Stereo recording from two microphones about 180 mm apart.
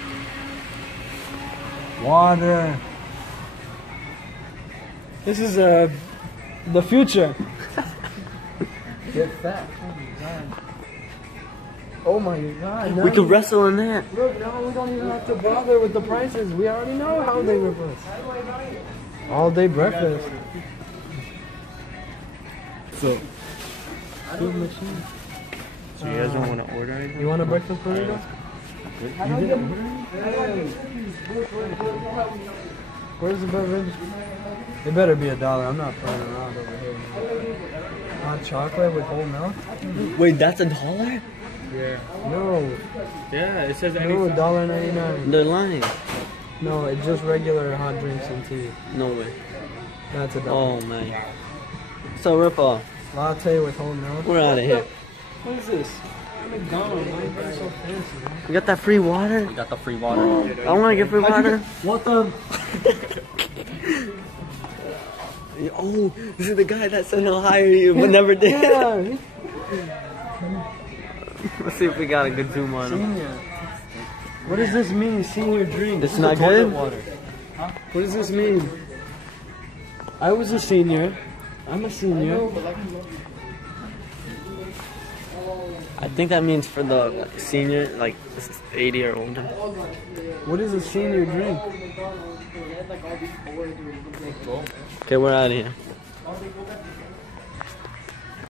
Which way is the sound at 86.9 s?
55° left (ahead or behind).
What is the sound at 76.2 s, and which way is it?
Speech, 20° left (ahead or behind).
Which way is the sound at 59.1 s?
Centre (ahead or behind).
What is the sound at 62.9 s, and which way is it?
Chuckle, 35° left (ahead or behind).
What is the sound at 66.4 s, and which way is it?
A man's voice, 65° left (ahead or behind).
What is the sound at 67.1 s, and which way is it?
A man's voice, 35° left (ahead or behind).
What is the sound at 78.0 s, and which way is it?
A man's voice, 60° left (ahead or behind).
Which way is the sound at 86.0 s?
35° left (ahead or behind).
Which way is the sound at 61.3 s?
5° left (ahead or behind).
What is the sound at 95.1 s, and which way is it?
Speech, 25° left (ahead or behind).